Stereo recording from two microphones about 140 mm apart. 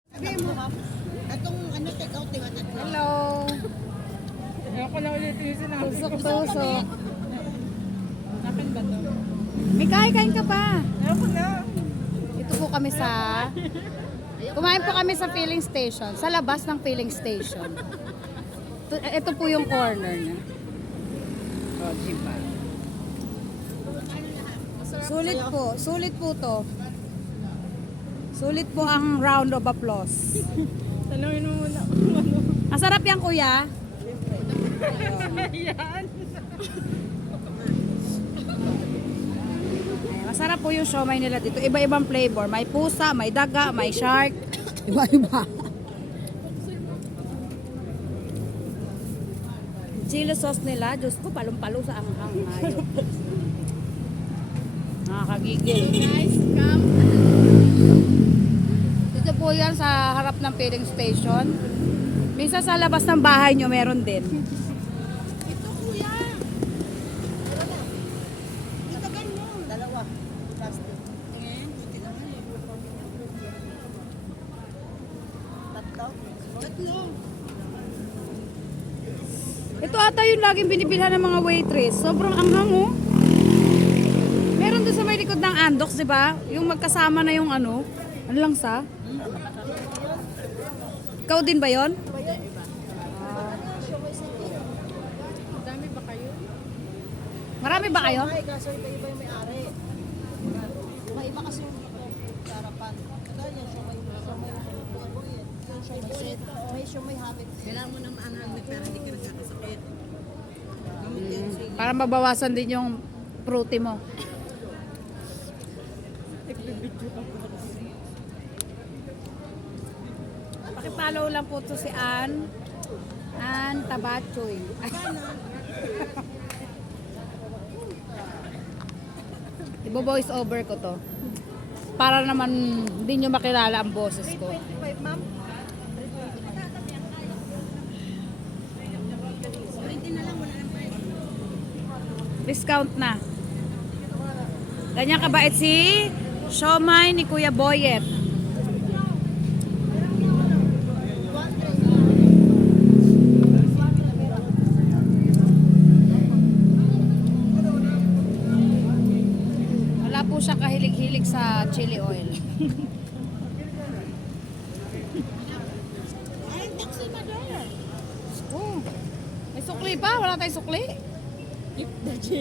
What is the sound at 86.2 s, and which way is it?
A woman's voice, 10° left (ahead or behind).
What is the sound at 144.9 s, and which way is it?
Speech, 15° right (ahead or behind).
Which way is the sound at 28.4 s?
20° left (ahead or behind).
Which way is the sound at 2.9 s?
10° left (ahead or behind).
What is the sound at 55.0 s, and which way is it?
Speech, centre (ahead or behind).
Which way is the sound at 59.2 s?
5° right (ahead or behind).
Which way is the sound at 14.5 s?
5° left (ahead or behind).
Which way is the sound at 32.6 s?
5° left (ahead or behind).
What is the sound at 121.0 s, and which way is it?
A woman's voice, 10° left (ahead or behind).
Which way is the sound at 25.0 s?
20° left (ahead or behind).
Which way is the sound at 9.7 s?
15° left (ahead or behind).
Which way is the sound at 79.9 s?
10° left (ahead or behind).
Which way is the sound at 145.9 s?
Centre (ahead or behind).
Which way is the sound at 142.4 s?
5° right (ahead or behind).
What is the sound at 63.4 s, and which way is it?
Speech, 5° right (ahead or behind).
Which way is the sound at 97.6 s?
5° left (ahead or behind).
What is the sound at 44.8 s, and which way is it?
Speech, 30° right (ahead or behind).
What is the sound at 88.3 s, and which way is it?
Speech, 10° left (ahead or behind).